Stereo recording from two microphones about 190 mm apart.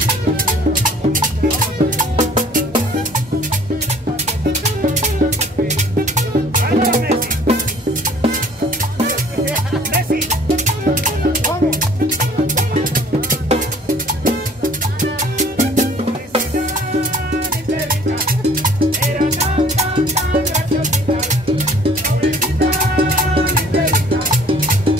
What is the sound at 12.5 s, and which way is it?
Music, 45° right (ahead or behind).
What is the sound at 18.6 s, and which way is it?
Music, 35° right (ahead or behind).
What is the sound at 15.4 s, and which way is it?
Music, 40° right (ahead or behind).